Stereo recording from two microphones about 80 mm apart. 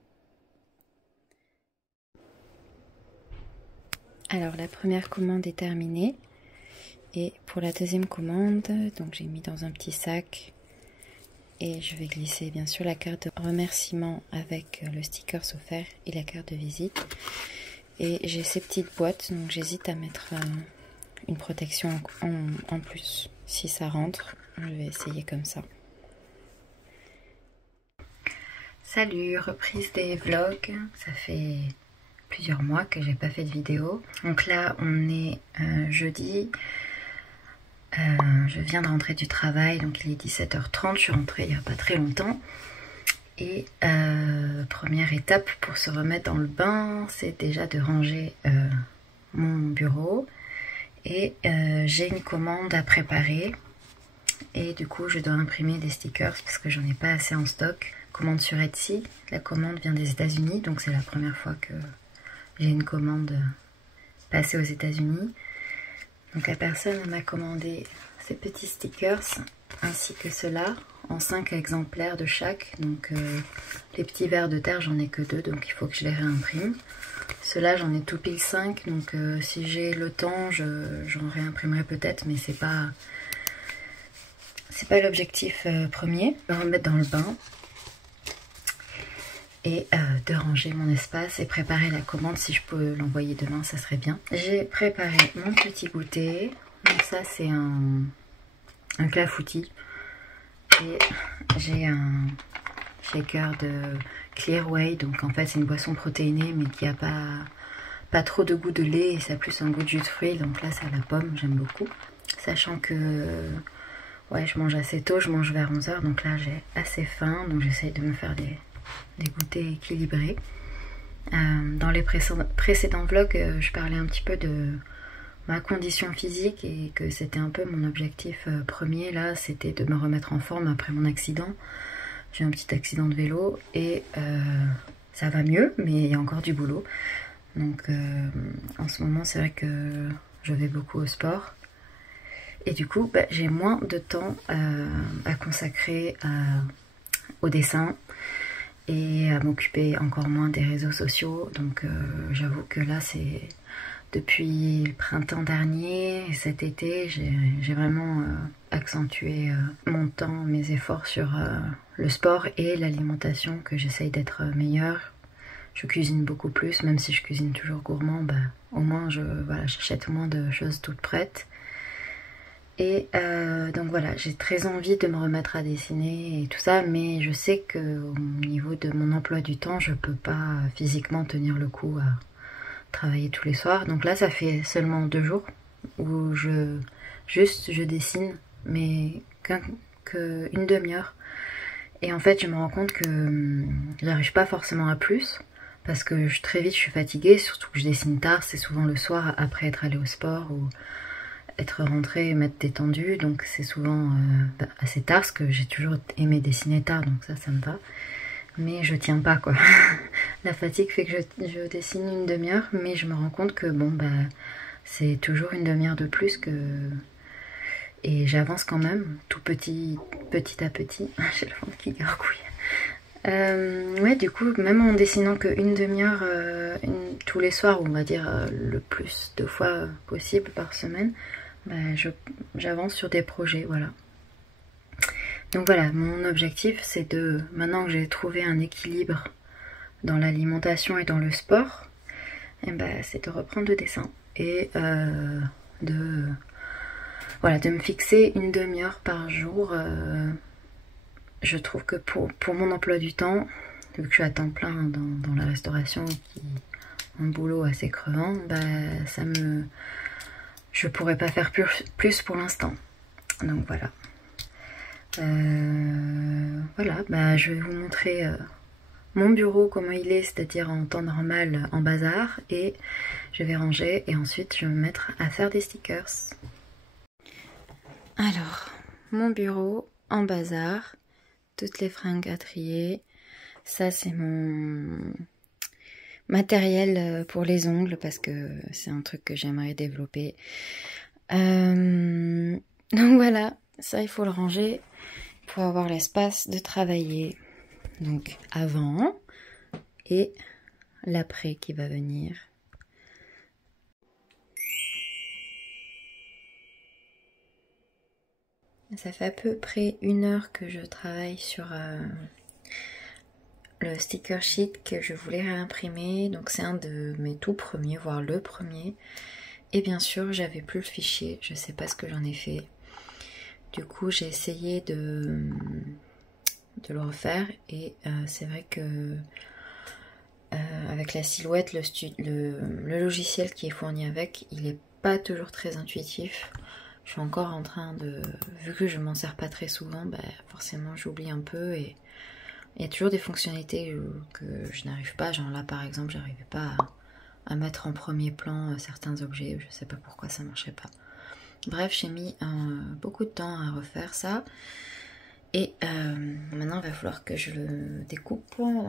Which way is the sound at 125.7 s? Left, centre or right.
Centre.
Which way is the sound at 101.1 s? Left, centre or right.
Centre.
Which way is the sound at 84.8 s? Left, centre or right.
Right.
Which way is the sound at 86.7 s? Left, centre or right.
Right.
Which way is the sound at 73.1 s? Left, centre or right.
Right.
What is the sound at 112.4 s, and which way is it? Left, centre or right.
A man's voice, right.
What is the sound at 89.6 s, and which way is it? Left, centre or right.
Speech, right.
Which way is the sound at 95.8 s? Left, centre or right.
Right.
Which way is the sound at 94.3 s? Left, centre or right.
Centre.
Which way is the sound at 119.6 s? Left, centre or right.
Centre.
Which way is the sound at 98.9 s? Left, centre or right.
Right.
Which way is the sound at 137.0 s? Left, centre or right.
Right.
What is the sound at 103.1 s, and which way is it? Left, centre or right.
A man's voice, right.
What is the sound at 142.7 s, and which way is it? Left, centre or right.
Speech, right.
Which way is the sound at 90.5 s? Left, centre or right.
Centre.